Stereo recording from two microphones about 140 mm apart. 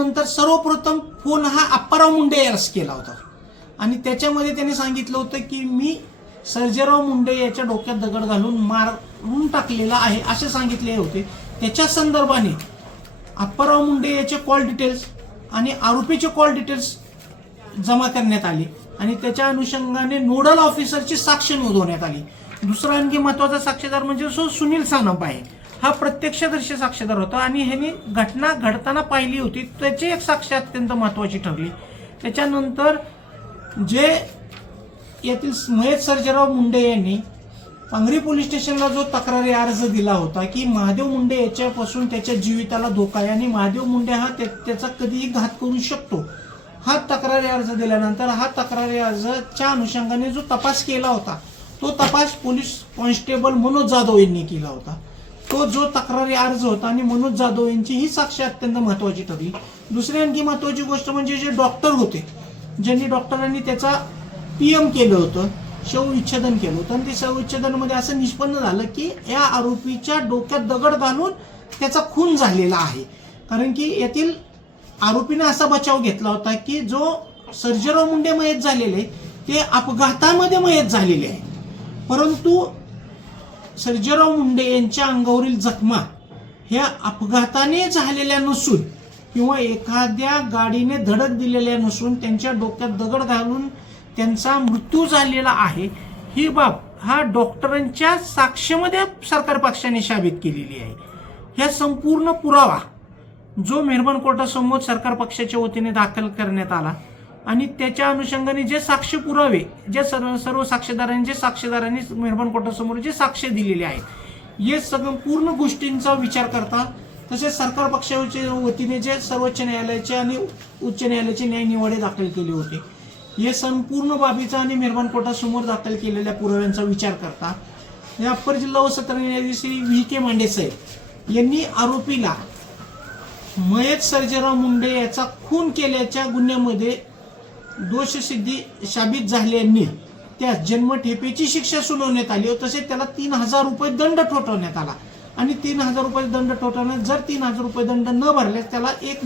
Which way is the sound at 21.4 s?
15° left (ahead or behind).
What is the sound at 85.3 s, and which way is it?
Speech, 50° left (ahead or behind).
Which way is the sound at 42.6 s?
40° left (ahead or behind).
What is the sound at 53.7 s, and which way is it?
A man's voice, 50° left (ahead or behind).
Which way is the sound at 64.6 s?
45° left (ahead or behind).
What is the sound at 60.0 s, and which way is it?
A man's voice, 45° left (ahead or behind).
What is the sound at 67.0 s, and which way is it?
A man's voice, 45° left (ahead or behind).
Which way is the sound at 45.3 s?
45° left (ahead or behind).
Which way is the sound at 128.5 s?
45° left (ahead or behind).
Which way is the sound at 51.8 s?
50° left (ahead or behind).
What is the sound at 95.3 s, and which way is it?
A woman's voice, 5° left (ahead or behind).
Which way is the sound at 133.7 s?
45° left (ahead or behind).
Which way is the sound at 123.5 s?
45° left (ahead or behind).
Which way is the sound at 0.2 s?
45° left (ahead or behind).